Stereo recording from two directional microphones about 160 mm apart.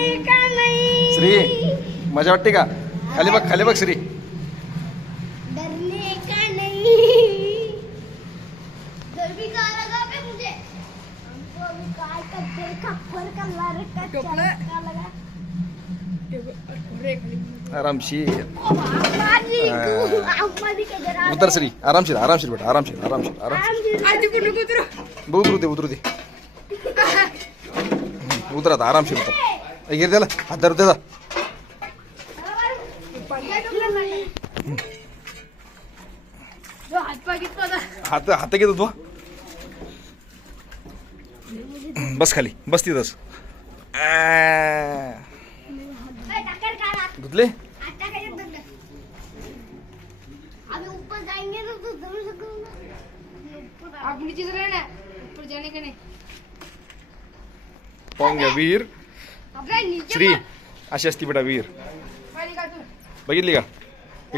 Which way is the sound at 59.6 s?
55° right (ahead or behind).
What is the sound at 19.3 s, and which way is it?
Children playing, 20° right (ahead or behind).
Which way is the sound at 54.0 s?
45° right (ahead or behind).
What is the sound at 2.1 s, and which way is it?
A man's voice, centre (ahead or behind).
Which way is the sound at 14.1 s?
90° right.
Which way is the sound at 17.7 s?
10° right (ahead or behind).